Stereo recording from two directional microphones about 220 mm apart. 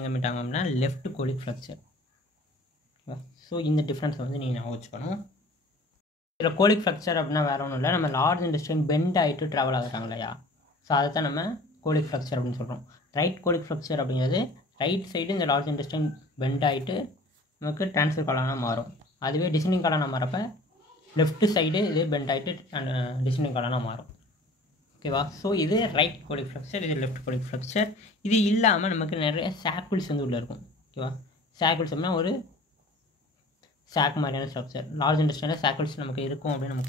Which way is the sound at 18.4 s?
15° left (ahead or behind).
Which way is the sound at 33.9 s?
20° left (ahead or behind).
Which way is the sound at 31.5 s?
20° left (ahead or behind).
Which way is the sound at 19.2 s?
15° left (ahead or behind).